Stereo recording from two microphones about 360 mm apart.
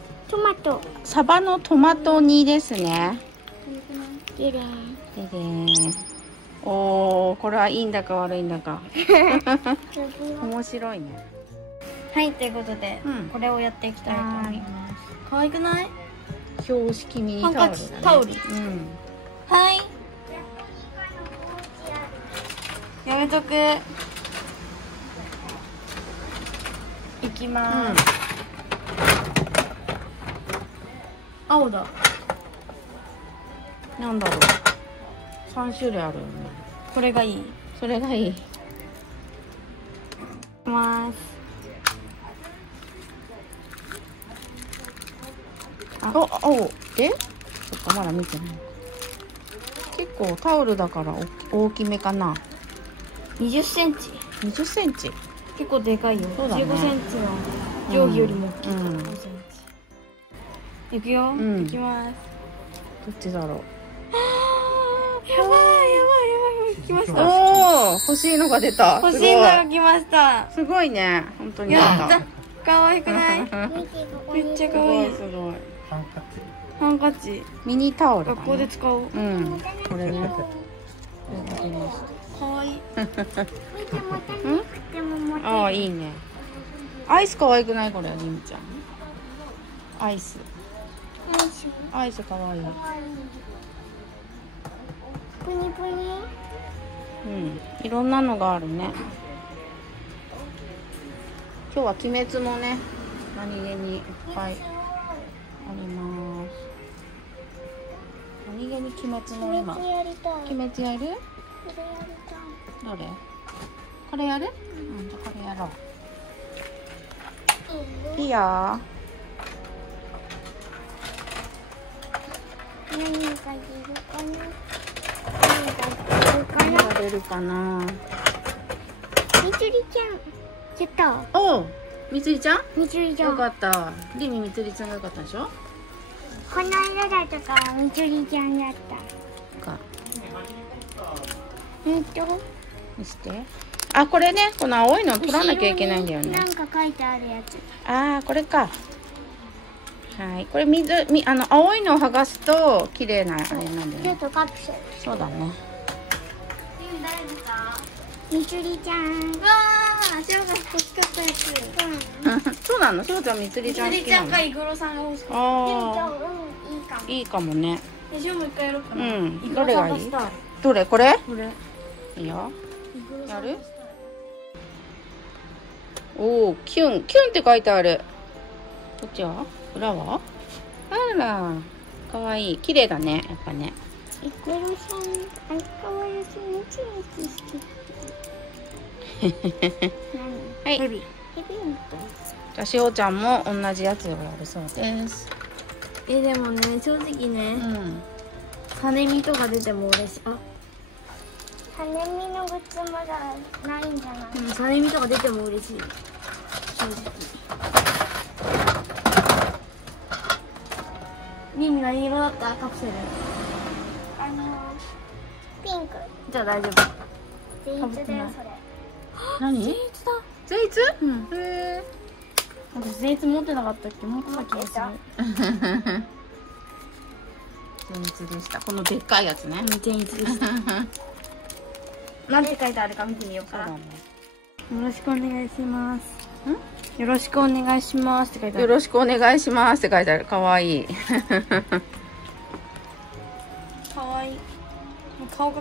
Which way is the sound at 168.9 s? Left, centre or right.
Centre.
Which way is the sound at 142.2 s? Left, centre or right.
Right.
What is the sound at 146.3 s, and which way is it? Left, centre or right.
Speech, right.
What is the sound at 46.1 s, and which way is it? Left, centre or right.
Speech, centre.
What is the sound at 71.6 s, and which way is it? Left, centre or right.
A woman's voice, right.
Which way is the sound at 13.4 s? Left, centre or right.
Right.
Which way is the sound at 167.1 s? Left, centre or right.
Centre.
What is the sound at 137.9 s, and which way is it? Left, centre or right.
Speech, right.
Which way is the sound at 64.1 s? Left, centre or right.
Right.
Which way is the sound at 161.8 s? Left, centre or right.
Centre.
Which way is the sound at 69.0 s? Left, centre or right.
Right.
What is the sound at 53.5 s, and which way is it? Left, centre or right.
Speech, centre.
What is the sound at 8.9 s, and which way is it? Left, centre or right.
Speech, right.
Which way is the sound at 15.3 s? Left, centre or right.
Right.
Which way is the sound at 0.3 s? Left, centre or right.
Centre.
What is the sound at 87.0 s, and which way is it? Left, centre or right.
A woman's voice, centre.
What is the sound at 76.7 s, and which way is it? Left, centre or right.
Speech, right.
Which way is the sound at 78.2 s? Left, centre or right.
Right.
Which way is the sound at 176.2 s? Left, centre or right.
Centre.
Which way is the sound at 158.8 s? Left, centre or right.
Centre.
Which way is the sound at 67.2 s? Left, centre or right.
Centre.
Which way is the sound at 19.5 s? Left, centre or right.
Right.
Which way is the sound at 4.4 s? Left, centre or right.
Right.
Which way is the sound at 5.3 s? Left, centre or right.
Centre.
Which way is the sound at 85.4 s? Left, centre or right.
Centre.